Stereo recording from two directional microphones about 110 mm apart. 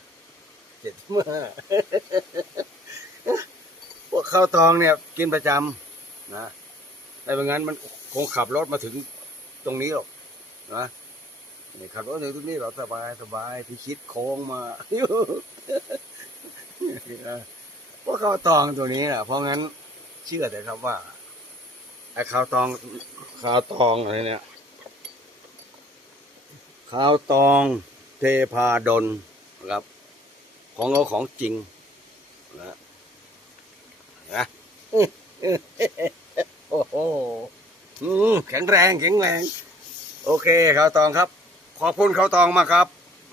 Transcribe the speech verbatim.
เจ็ดเมื่อพวกข้าวตองเนี่ยกินประจำนะแต่ไม่งั้นมันคงขับรถมาถึงตรงนี้หรอกนะนี่ขับรถถึงตรงนี้เราสบายสบายพิชิตโค้งมาพวกข้าวตองตัวนี้นะเพราะงั้นเชื่อแต่ครับว่าไอ้ข้าวตองข้าวตองอะไรเนี่ยข้าวตองเทพาดลนะครับของเขาของจริงนะนะโอ้โหแข็งแรงแข็งแรงโอเคข้าวตองครับขอบคุณข้าวตองมากครับ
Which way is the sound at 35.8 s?
15° right (ahead or behind).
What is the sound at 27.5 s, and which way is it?
Speech, 10° right (ahead or behind).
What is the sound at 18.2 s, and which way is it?
Speech, 35° right (ahead or behind).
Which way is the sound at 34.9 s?
30° right (ahead or behind).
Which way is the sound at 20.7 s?
20° right (ahead or behind).